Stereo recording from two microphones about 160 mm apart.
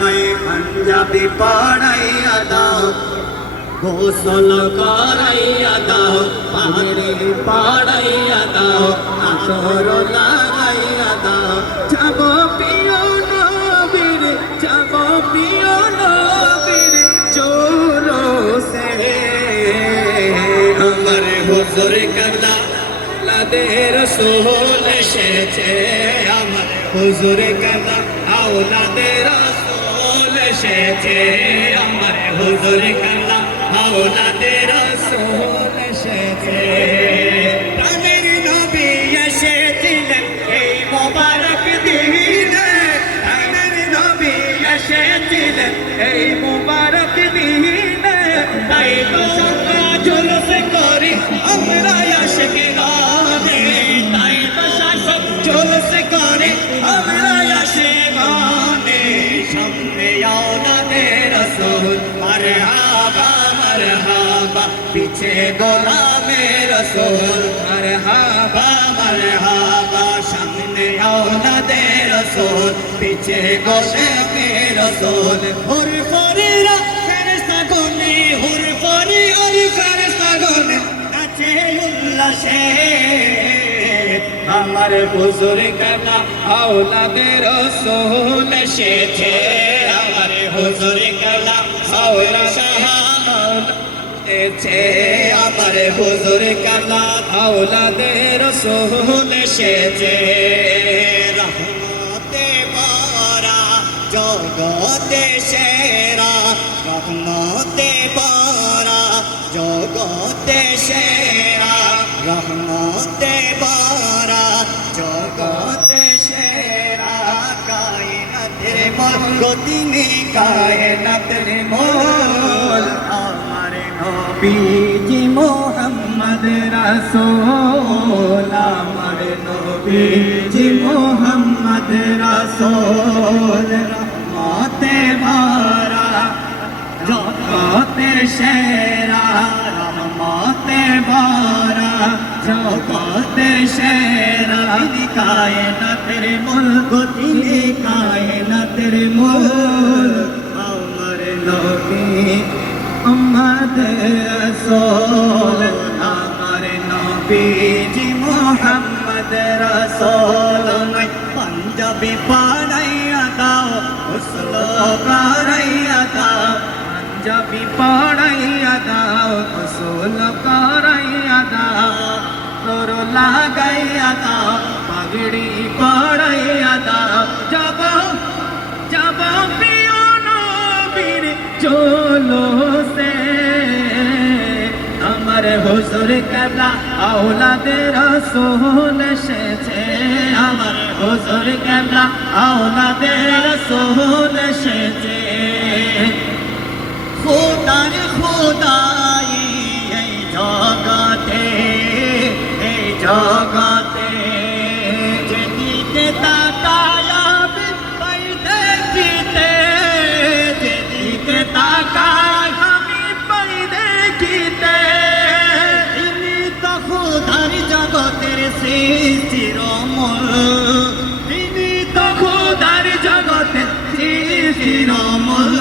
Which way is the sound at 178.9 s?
5° left (ahead or behind).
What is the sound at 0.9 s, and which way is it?
Chant, 15° left (ahead or behind).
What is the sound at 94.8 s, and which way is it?
Music, 70° right (ahead or behind).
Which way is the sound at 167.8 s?
5° left (ahead or behind).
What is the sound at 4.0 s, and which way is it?
Chant, 35° left (ahead or behind).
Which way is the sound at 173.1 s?
5° left (ahead or behind).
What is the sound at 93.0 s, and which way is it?
Music, 65° right (ahead or behind).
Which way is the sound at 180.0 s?
10° left (ahead or behind).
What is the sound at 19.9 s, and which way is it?
Music, 90° right.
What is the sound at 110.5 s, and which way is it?
Music, 65° right (ahead or behind).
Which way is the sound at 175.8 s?
Centre (ahead or behind).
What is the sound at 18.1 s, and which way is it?
Music, centre (ahead or behind).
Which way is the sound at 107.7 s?
60° right (ahead or behind).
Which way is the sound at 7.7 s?
30° left (ahead or behind).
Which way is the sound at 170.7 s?
5° left (ahead or behind).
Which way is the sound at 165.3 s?
5° left (ahead or behind).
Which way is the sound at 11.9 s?
25° left (ahead or behind).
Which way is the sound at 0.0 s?
15° left (ahead or behind).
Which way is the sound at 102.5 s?
65° right (ahead or behind).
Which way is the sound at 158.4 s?
10° left (ahead or behind).